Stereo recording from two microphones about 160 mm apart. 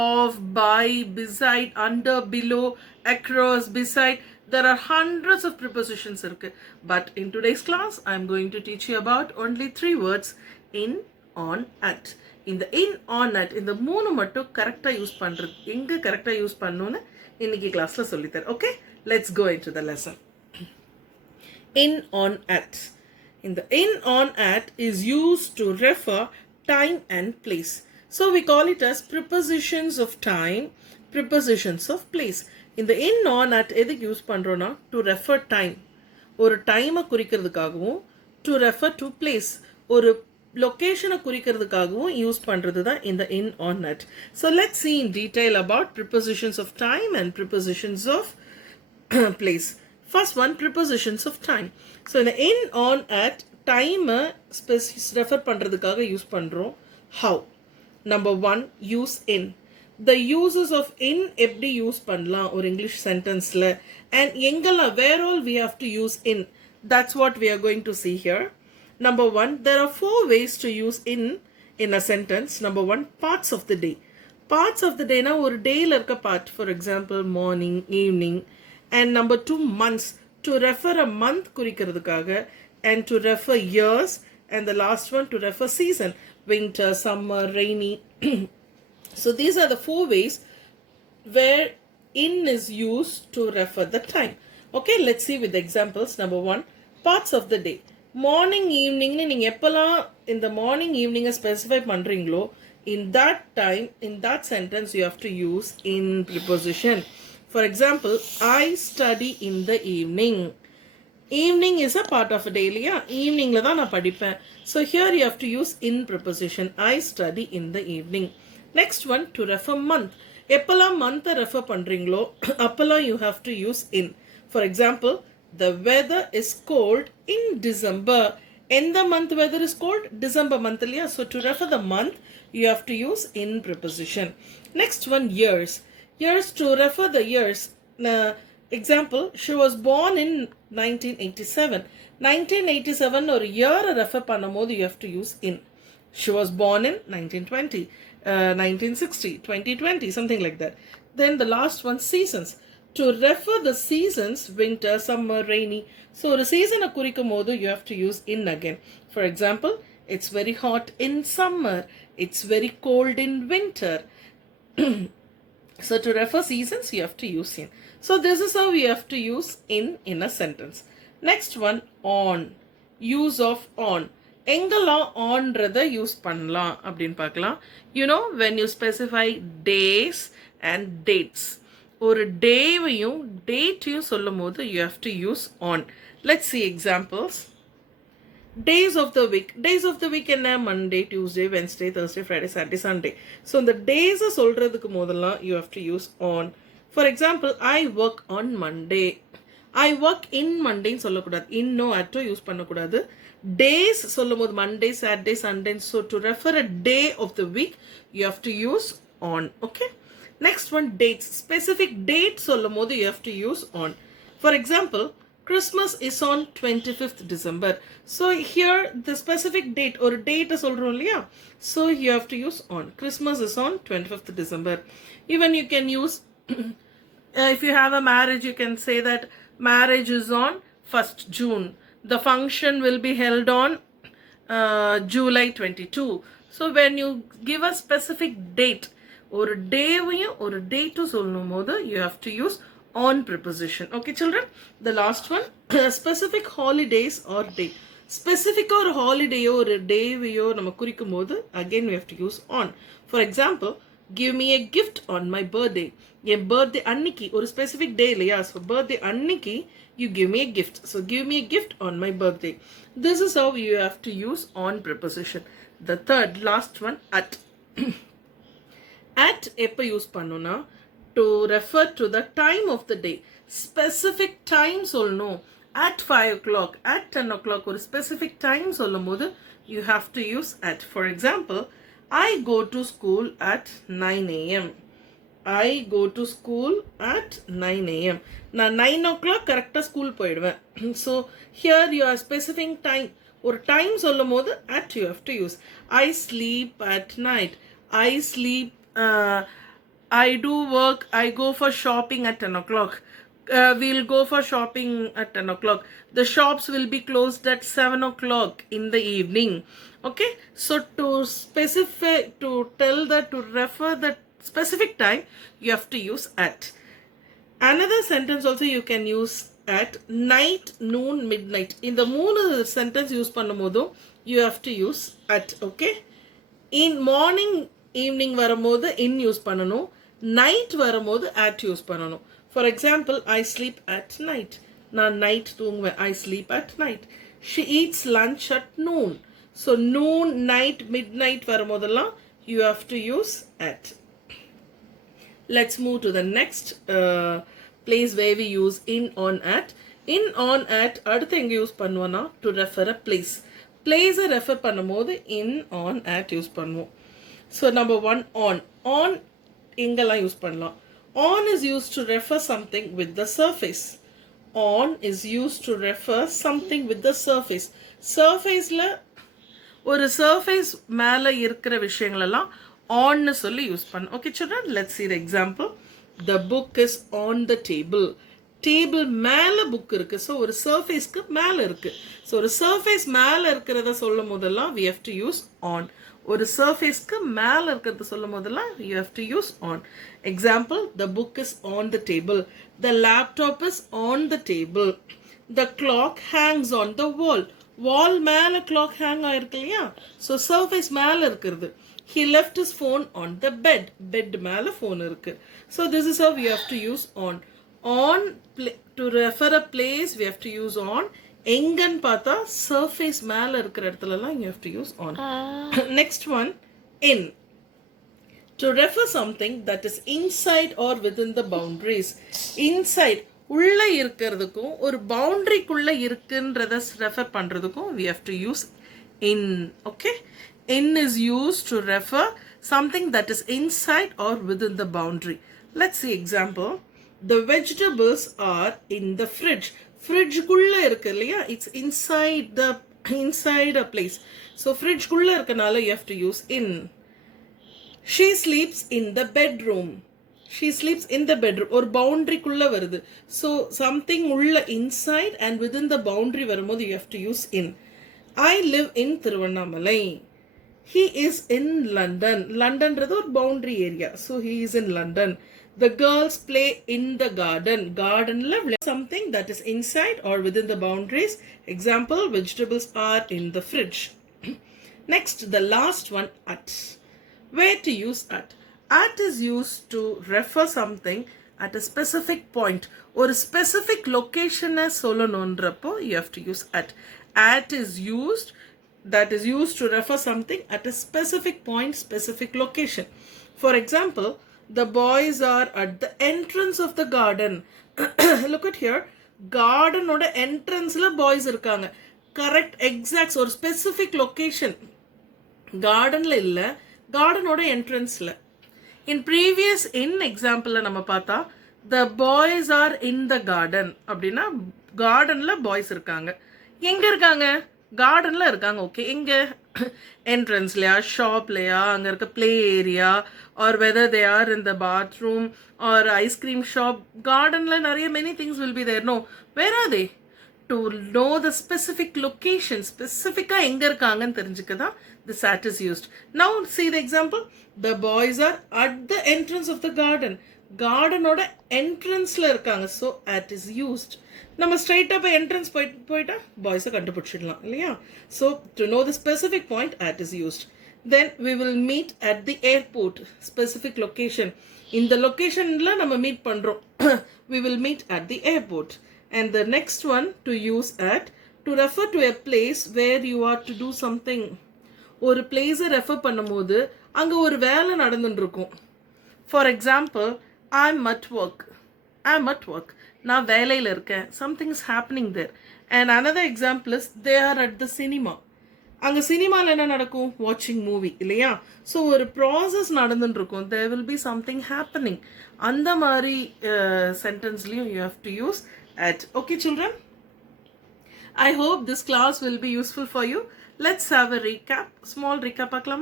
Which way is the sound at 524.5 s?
10° left (ahead or behind).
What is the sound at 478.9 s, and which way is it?
Speech, 25° left (ahead or behind).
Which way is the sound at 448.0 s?
35° left (ahead or behind).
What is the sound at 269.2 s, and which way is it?
A woman's voice, 40° left (ahead or behind).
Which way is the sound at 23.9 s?
50° left (ahead or behind).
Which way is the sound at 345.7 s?
50° left (ahead or behind).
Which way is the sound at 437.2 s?
45° left (ahead or behind).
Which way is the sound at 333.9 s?
45° left (ahead or behind).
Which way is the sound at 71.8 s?
50° left (ahead or behind).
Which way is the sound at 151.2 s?
30° left (ahead or behind).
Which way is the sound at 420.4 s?
30° left (ahead or behind).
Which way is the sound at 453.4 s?
40° left (ahead or behind).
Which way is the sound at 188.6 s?
45° left (ahead or behind).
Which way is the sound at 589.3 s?
30° left (ahead or behind).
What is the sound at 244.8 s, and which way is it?
Speech, 25° left (ahead or behind).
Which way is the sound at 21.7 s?
55° left (ahead or behind).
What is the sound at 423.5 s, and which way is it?
Speech, 20° left (ahead or behind).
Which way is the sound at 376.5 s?
45° left (ahead or behind).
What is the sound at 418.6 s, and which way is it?
A woman's voice, 40° left (ahead or behind).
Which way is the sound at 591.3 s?
40° left (ahead or behind).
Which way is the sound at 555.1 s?
40° left (ahead or behind).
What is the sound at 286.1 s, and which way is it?
Speech, 25° left (ahead or behind).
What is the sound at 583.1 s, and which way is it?
Speech, 15° left (ahead or behind).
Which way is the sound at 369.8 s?
10° left (ahead or behind).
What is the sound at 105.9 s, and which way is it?
A woman's voice, 35° left (ahead or behind).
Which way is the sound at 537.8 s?
45° left (ahead or behind).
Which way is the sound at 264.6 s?
5° left (ahead or behind).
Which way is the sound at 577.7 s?
50° left (ahead or behind).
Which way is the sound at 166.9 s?
35° left (ahead or behind).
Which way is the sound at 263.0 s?
40° left (ahead or behind).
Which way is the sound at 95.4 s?
40° left (ahead or behind).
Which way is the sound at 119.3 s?
40° left (ahead or behind).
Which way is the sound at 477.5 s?
35° left (ahead or behind).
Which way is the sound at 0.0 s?
5° left (ahead or behind).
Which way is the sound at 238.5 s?
10° left (ahead or behind).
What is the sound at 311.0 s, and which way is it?
Speech, 20° left (ahead or behind).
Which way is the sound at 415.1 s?
5° right (ahead or behind).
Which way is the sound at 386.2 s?
15° left (ahead or behind).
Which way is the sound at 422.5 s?
45° left (ahead or behind).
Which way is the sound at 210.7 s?
45° left (ahead or behind).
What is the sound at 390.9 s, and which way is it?
A woman's voice, 40° left (ahead or behind).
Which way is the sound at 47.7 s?
55° left (ahead or behind).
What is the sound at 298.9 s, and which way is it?
Speech, 20° left (ahead or behind).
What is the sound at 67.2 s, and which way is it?
A woman's voice, 50° left (ahead or behind).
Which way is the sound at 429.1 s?
5° left (ahead or behind).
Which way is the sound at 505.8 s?
40° left (ahead or behind).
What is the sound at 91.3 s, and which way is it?
A woman's voice, 40° left (ahead or behind).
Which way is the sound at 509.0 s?
5° left (ahead or behind).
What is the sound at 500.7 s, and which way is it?
A woman's voice, 40° left (ahead or behind).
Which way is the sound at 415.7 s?
40° left (ahead or behind).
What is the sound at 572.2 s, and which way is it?
Speech, 10° left (ahead or behind).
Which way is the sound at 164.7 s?
30° left (ahead or behind).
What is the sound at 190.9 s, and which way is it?
Speech, 45° left (ahead or behind).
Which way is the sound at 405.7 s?
45° left (ahead or behind).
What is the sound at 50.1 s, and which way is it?
A woman's voice, 40° left (ahead or behind).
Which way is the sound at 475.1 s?
45° left (ahead or behind).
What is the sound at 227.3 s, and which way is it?
A woman's voice, 20° left (ahead or behind).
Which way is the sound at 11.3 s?
20° left (ahead or behind).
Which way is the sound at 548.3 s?
45° left (ahead or behind).